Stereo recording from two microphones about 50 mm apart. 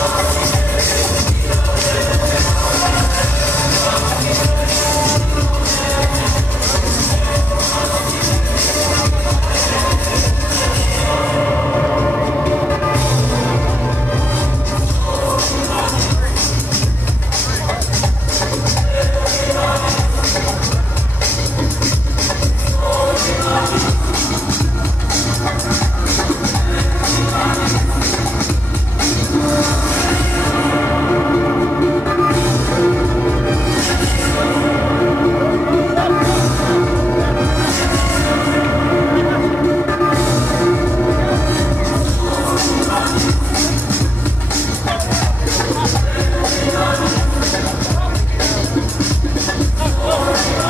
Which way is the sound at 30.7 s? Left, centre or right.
Left.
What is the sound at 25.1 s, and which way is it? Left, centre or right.
Music, left.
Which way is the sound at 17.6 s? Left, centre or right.
Left.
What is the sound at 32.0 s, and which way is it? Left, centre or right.
Music, left.